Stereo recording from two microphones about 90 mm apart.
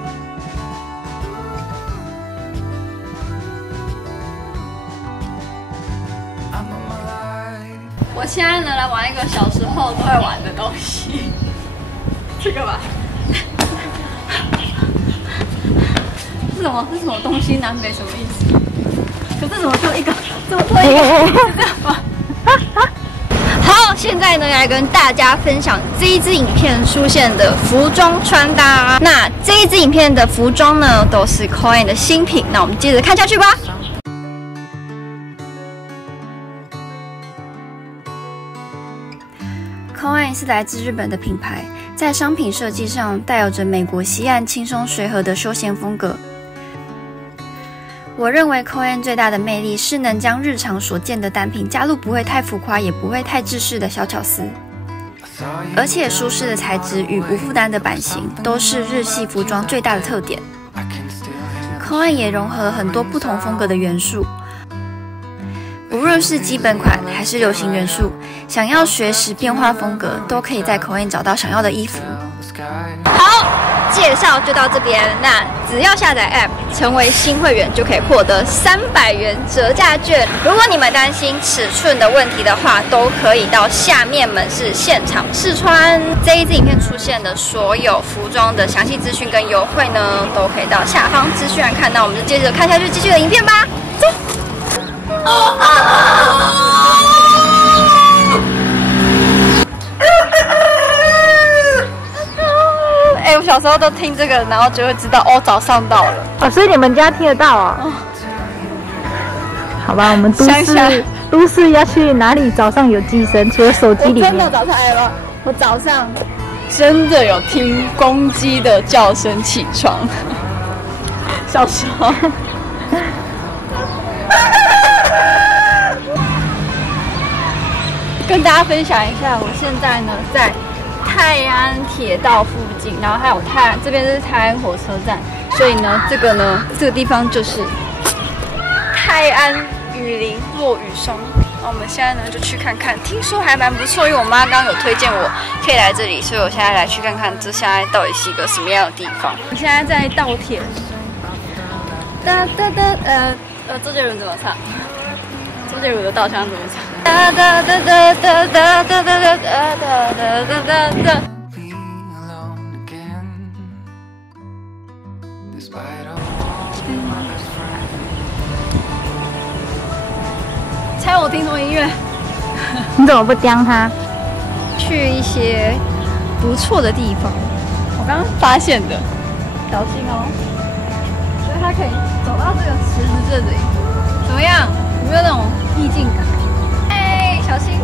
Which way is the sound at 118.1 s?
20° left (ahead or behind).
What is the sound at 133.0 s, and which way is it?
Speech, 10° right (ahead or behind).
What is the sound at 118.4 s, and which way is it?
Speech, 5° left (ahead or behind).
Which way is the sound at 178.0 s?
10° right (ahead or behind).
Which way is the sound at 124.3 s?
20° right (ahead or behind).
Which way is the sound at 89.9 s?
15° right (ahead or behind).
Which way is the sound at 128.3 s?
10° right (ahead or behind).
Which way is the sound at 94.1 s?
15° left (ahead or behind).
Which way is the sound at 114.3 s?
35° right (ahead or behind).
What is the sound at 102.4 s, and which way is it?
Music, 20° right (ahead or behind).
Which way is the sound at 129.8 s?
25° left (ahead or behind).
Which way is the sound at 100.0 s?
20° left (ahead or behind).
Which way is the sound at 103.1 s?
20° right (ahead or behind).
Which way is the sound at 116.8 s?
15° right (ahead or behind).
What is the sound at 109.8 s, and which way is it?
Speech, 5° right (ahead or behind).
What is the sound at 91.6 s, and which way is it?
A woman's voice, 5° left (ahead or behind).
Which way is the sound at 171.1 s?
Centre (ahead or behind).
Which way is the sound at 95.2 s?
5° left (ahead or behind).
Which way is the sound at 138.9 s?
15° right (ahead or behind).